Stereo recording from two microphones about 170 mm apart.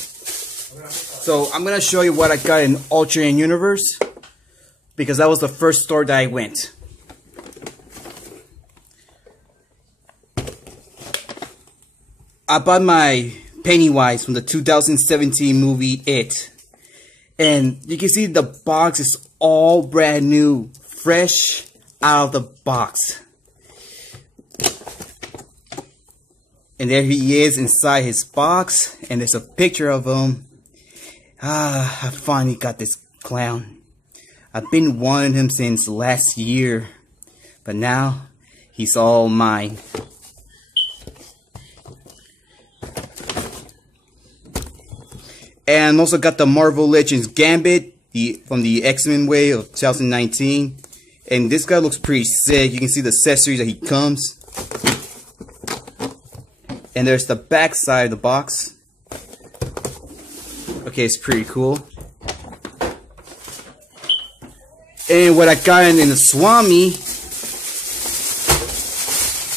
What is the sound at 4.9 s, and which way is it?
A man's voice, 5° left (ahead or behind).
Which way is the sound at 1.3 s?
Centre (ahead or behind).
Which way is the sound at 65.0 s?
Centre (ahead or behind).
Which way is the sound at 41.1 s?
10° left (ahead or behind).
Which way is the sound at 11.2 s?
25° left (ahead or behind).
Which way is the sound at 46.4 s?
Centre (ahead or behind).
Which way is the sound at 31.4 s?
5° left (ahead or behind).